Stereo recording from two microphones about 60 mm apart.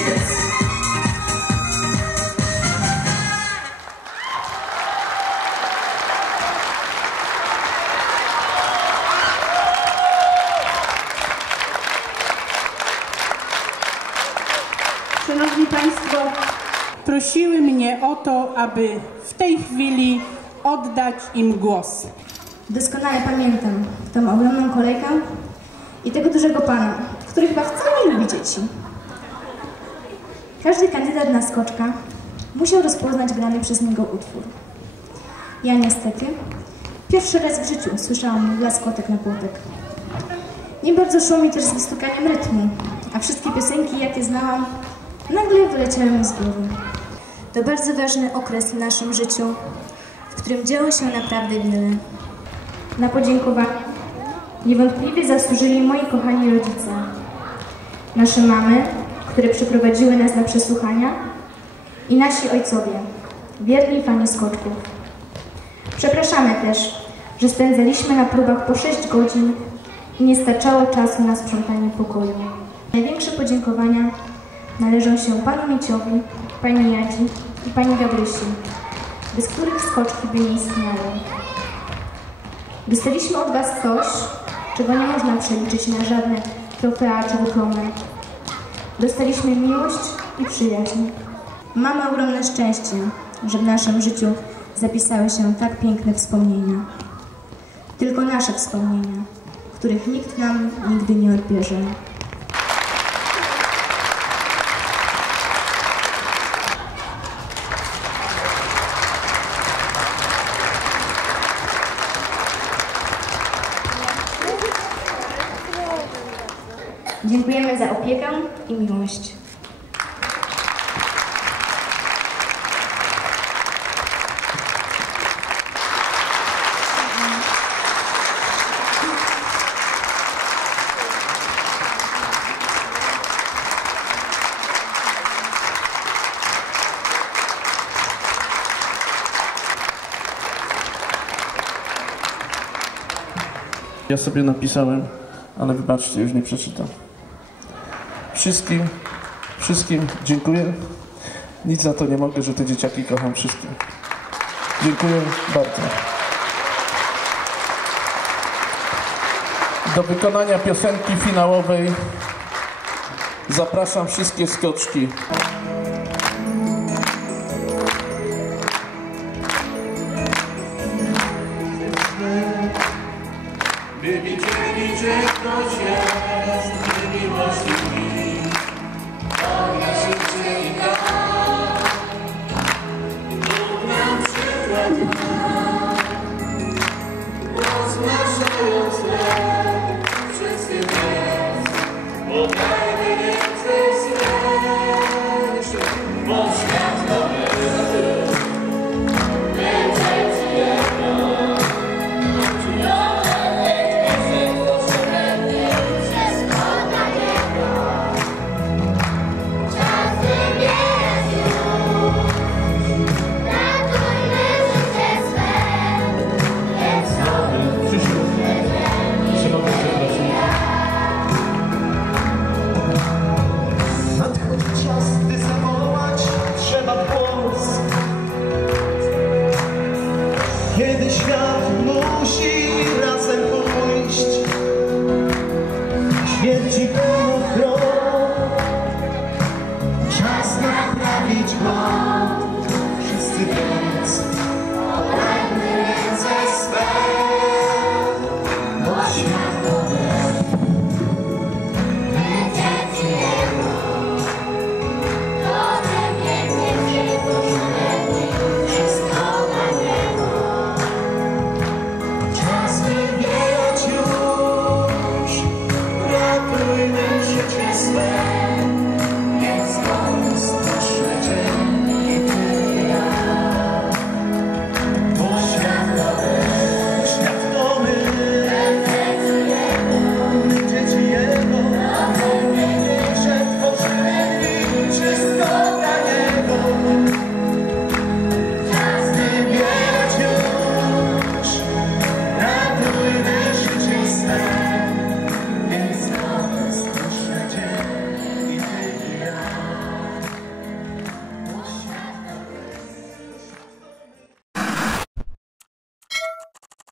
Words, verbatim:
Szanowni Państwo, prosiły mnie o to, aby w tej chwili oddać im głos. Doskonale pamiętam tę ogromną kolejkę i tego dużego pana, który chyba wcale nie lubi dzieci. Każdy kandydat na skoczka musiał rozpoznać grany przez niego utwór. Ja niestety pierwszy raz w życiu słyszałam Laskotek na płotek. Nie bardzo szło mi też z wystukaniem rytmu, a wszystkie piosenki, jakie znałam, nagle wyleciały mi z głowy. To bardzo ważny okres w naszym życiu, w którym działo się naprawdę wiele. Na podziękowanie niewątpliwie zasłużyli moi kochani rodzice. Nasze mamy, które przyprowadziły nas na przesłuchania, i nasi ojcowie, wierni fani skoczków. Przepraszamy też, że spędzaliśmy na próbach po sześć godzin i nie starczało czasu na sprzątanie pokoju. Największe podziękowania należą się panu Miciowi, pani Jadzi i pani Gabrysi, bez których skoczki by nie istniały. Dostaliśmy od was coś, czego nie można przeliczyć na żadne trofea czy dyplomy. Dostaliśmy miłość i przyjaźń. Mamy ogromne szczęście, że w naszym życiu zapisały się tak piękne wspomnienia. Tylko nasze wspomnienia, których nikt nam nigdy nie odbierze. Dziękujemy za opiekę i miłość. Ja sobie napisałem, ale wybaczcie, już nie przeczytam. Wszystkim, wszystkim dziękuję. Nic za to nie mogę, że te dzieciaki kocham wszystkim. Dziękuję bardzo. Do wykonania piosenki finałowej zapraszam wszystkie skoczki. By widzieli, że ktoś jest niemiłościwy, ognia życie i tak. Bóg nam przykład da, rozmnażając chleb, wszystkie wiec, oddajmy więcej serc, bo świat nowy więcej przyjemno. Kiedy świat musi razem pójść, śmierci pełno krok, czas naprawić błąd. Wszyscy więc oddajmy ręce swe, bo świat nowy będzie przyjemno. Potem pięknie złożone dni, wszystko na niego. Czas wybierać już, ratujmy życie swe, więc on straszny czyn i ty ja. Bo świat nowy, świat nowy, będzie ci jedno, że tworzyli wszystko dla niego. Czas wybierać już, ratujmy życie swe, więc on straszny czyn i ty ja. Bo świat nowy.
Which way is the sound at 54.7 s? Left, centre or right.
Left.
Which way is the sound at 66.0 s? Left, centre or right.
Left.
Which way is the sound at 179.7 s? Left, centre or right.
Right.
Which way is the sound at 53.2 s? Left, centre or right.
Left.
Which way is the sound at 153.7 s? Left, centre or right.
Left.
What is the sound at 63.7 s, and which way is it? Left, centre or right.
A woman's voice, left.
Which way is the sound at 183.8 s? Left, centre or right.
Right.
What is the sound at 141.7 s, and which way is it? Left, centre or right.
Applause, centre.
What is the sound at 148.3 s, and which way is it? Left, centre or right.
Speech, left.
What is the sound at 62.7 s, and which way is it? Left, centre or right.
A woman's voice, left.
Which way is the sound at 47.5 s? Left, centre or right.
Right.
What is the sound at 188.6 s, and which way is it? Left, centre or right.
Music, right.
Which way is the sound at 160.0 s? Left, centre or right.
Left.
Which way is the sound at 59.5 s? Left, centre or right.
Left.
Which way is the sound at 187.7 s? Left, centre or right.
Right.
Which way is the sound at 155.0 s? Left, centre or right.
Centre.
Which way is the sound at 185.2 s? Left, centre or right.
Right.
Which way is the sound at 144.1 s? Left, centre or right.
Left.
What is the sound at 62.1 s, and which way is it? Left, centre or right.
A woman's voice, left.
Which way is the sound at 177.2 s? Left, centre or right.
Right.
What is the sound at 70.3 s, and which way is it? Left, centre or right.
A woman's voice, left.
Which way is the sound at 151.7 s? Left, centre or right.
Left.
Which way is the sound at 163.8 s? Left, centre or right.
Left.